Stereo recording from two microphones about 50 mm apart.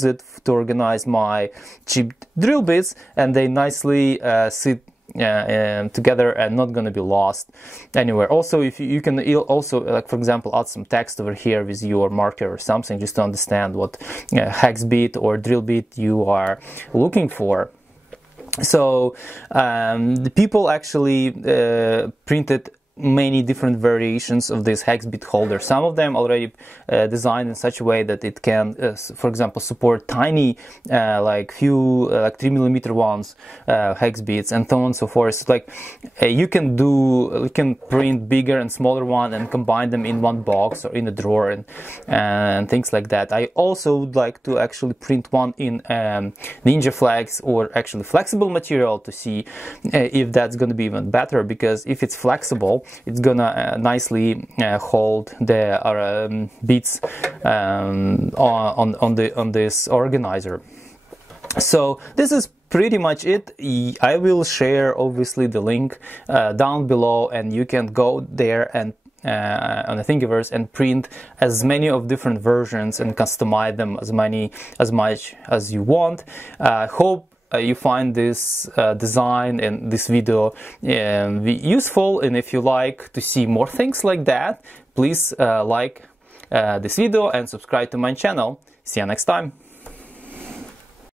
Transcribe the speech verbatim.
it to organize my cheap drill bits, and they nicely uh, sit uh, and together and not going to be lost anywhere. Also, if you, you can also, like for example, add some text over here with your marker or something, just to understand what uh, hex bit or drill bit you are looking for. So um, the people actually uh, printed many different variations of this hex bit holder. Some of them already uh, designed in such a way that it can, uh, for example, support tiny, uh, like few, uh, like three millimeter ones, uh, hex bits, and so on and so forth. So, like uh, you can do, you can print bigger and smaller one and combine them in one box or in a drawer and and things like that. I also would like to actually print one in um, Ninja Flex or actually flexible material to see uh, if that's going to be even better, because if it's flexible, it's gonna uh, nicely uh, hold the uh, um, bits um, on on the on this organizer. So this is pretty much it. I will share obviously the link uh, down below, and you can go there and Uh, on the Thingiverse and print as many of different versions and customize them as many as much as you want. I uh, hope Uh, you find this uh, design and this video um, useful, and if you like to see more things like that, please uh, like uh, this video and subscribe to my channel. See you next time.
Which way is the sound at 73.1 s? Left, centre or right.
Left.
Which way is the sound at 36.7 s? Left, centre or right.
Left.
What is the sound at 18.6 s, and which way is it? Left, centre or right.
Speech, left.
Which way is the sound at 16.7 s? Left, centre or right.
Left.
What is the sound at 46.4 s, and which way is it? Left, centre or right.
Speech, left.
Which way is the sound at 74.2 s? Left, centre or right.
Left.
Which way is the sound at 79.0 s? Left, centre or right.
Left.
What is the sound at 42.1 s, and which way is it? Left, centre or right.
Speech, left.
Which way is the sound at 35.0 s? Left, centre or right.
Centre.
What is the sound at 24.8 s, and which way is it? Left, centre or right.
Speech, left.